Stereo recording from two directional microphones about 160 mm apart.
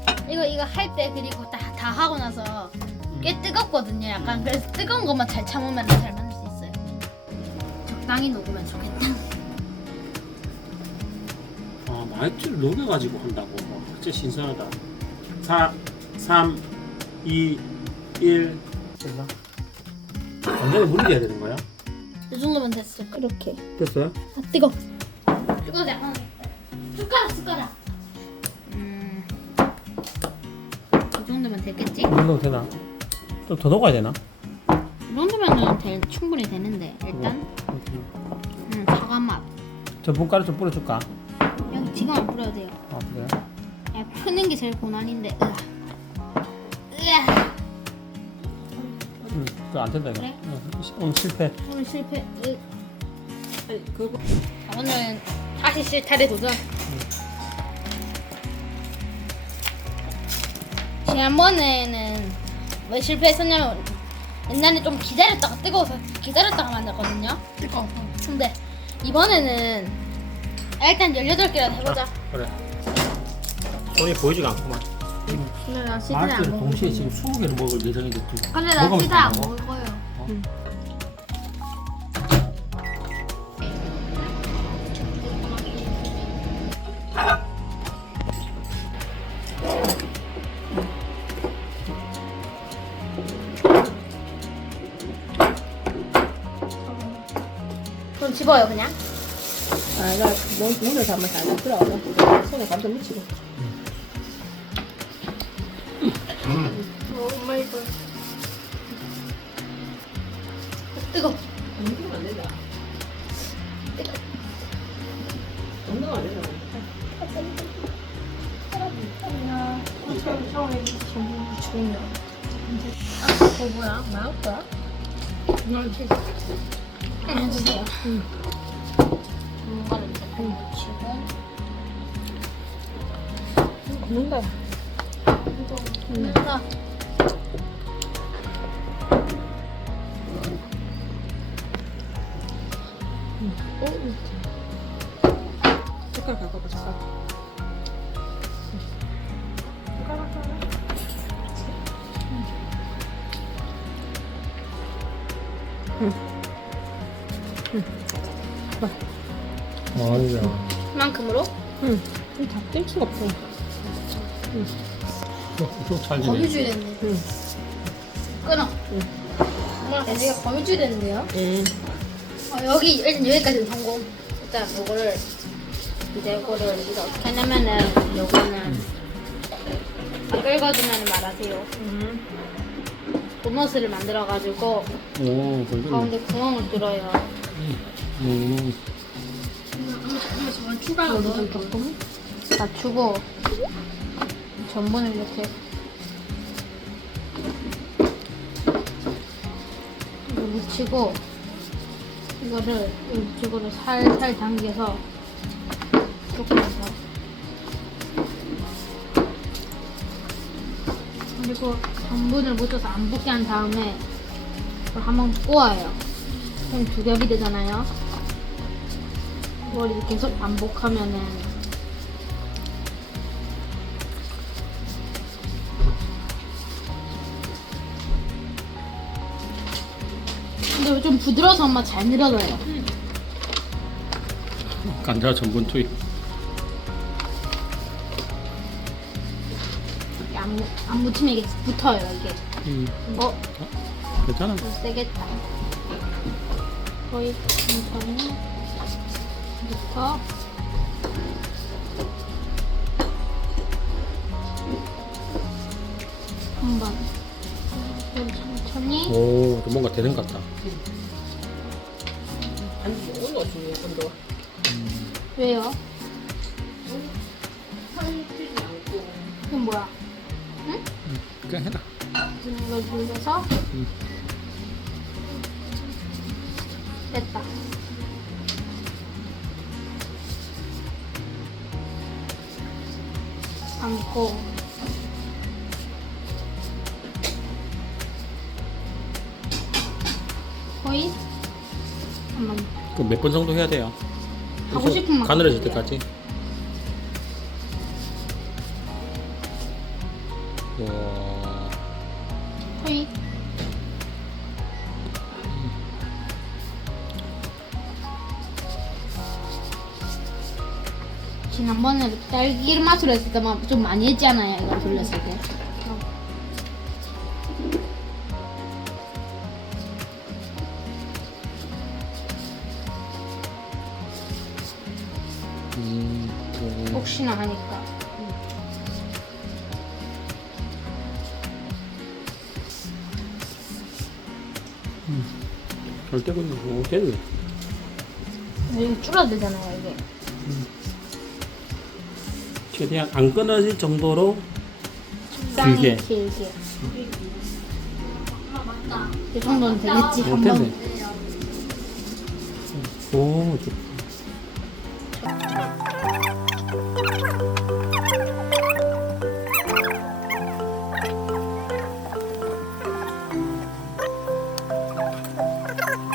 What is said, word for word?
이거 이거 할 때 그리고 다, 다 하고 나서 꽤 뜨겁거든요. 약간 그래서 뜨거운 것만 잘 참으면 잘 만들 수 있어요. 적당히 녹으면 좋겠다. 아, 마이트를 녹여가지고 한다고. 진짜 신선하다. 사, 삼, 이, 일. 됐나? 완전히 물이 돼야 되는 거야? 이 정도면 됐어. 이렇게. 됐어요? 아, 뜨거. 뜨거워. 약간 숟가락 숟가락. 음, 이 정도면 됐겠지? 이 정도면 되나? 좀 더 녹아야 되나? 이 정도면은 될, 충분히 되는데 일단. 음, 사과 맛. 저 분가루 좀 뿌려줄까? 여기 지금 안 뿌려도 돼요. 아 그래요? 야, 푸는 게 제일 고난인데. 으아. 으아. 응, 그거 안 된다 이거. 그래? 응, 오늘 실패. 오늘 실패. 으. 아니, 그거. 자, 오늘 다시 실타래 도전. 응. 지난번에는 왜 실패했었냐면 옛날에 좀 기다렸다가 뜨거워서 기다렸다가 만들었거든요. 뜨거워. 근데 이번에는 일단 열여덟 개라도 해보자. 아, 그래. 손이 보이지가 않구만. 근데 나 시대 안 먹어. 동시에 지금 스무 개를 먹을 예정인데 두. 근데 나 시대 안 먹을 거예요. 어? 응. 그럼 집어요 그냥? 아, 나 물에서 한번 살짝 들어가서 손에 감자 묻히고. 오 마이 갓. 뜨거. 엉덩이면 안 된다. 뜨거. 엉덩이면 안 된다. 아니야. 처음 처음에 전부 죽었냐? 아, 그거 뭐야? 나올까? 이렇게. 해주세요. 응. 뭔가를 이렇게 묻히고. 뭔가. 이거 뭔가. 응. 어, 이렇게. 젓가락 갖고 와봐, 젓가락. 젓가락 하나. 응. 응. 봐. 아니야. 이만큼으로? 응. 다 뗄 수가 없어. 응. 잘 거미줄 됐네. 응. 끊어. 응. 엄마, 얘가 거미줄 됐는데요? 응. 어, 여기, 일단 여기까지는 성공. 일단 요거를, 이제 요거를, 이거 어떻게 하냐면은, 요거는, 긁어주면 말하세요. 응. 도넛을 만들어가지고, 오, 가운데 구멍을 뚫어요. 음. 엄마 저건 추가로 넣을까? 낮추고 전분을 이렇게 이거 묻히고 이거를 이쪽으로 살살 당겨서 조금만 더. 그리고 전분을 묻혀서 안 붓게 한 다음에 한번 꼬아요. 그럼 두 겹이 되잖아요. 이걸 계속 반복하면은 근데 좀 부드러워서 엄마 잘 늘어져요. 응. 감자 전분 투입. 안, 안 묻히면 이게 붙어요 이게. 음. 어? 어? 괜찮아. 세겠다. 거의 부터 한번 천천히. 오, 좀 뭔가 되는 것 같다. 안 올라주네 약간 더. 음. 왜요? 살이 튀지 않고. 그건 뭐야? 응? 응, 그냥 해라. 이걸 돌려서. 응. 됐다. 담고 거의 한번. 그럼 몇 번 정도 해야 돼요? 하고 싶은 만큼 가늘어질 때까지. 와. 거의. 지난번에 딸기 맛으로 했을 때 좀 많이 했잖아요. 이거 돌렸을 때. 음, 음. 혹시나 하니까. 음. 잘 떼고 있는 거 됐네. 이거 줄어들잖아요 이게. 음. 최대한 안 끊어질 정도로 길게. 길게. 음. 아, 맞다. 이 정도는 되겠지. 한 번. 오, 좋다.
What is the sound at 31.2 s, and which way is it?
Speech, 65° left (ahead or behind).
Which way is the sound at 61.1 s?
35° left (ahead or behind).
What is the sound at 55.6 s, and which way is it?
A woman's voice, 35° left (ahead or behind).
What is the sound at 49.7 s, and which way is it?
Speech, 30° left (ahead or behind).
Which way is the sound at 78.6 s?
10° right (ahead or behind).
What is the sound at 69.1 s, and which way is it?
Speech, 30° left (ahead or behind).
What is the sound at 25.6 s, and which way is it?
Speech, 90° left.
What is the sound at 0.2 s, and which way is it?
Speech, 5° left (ahead or behind).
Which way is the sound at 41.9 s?
45° left (ahead or behind).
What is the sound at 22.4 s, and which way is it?
Speech, 40° right (ahead or behind).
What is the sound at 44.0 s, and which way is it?
Music, 50° left (ahead or behind).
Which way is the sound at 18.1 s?
Centre (ahead or behind).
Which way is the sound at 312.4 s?
25° right (ahead or behind).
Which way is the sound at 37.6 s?
Centre (ahead or behind).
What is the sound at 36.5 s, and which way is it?
Speech, 45° left (ahead or behind).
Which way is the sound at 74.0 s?
10° right (ahead or behind).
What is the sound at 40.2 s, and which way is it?
Speech, 25° left (ahead or behind).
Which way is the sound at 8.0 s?
20° left (ahead or behind).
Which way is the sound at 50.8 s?
20° left (ahead or behind).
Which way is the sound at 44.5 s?
50° left (ahead or behind).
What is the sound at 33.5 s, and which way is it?
Speech, 30° left (ahead or behind).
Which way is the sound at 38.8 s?
55° left (ahead or behind).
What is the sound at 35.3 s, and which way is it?
Speech, 45° left (ahead or behind).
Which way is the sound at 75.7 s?
20° right (ahead or behind).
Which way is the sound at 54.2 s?
Centre (ahead or behind).